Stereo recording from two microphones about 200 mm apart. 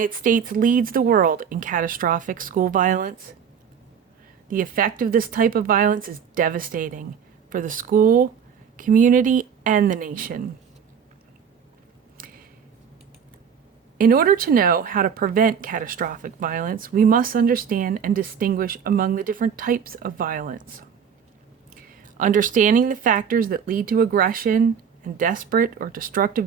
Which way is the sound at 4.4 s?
45° right (ahead or behind).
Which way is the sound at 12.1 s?
45° right (ahead or behind).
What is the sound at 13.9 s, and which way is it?
Speech, 45° right (ahead or behind).